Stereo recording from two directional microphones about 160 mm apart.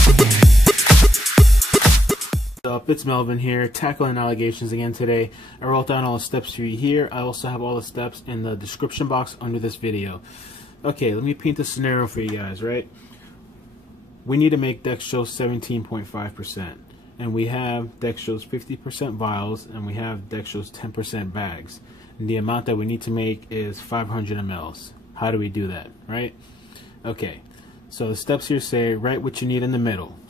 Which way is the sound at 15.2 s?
30° left (ahead or behind).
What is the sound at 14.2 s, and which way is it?
Speech, 25° left (ahead or behind).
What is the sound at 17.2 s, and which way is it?
Speech, 30° left (ahead or behind).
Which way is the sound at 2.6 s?
25° left (ahead or behind).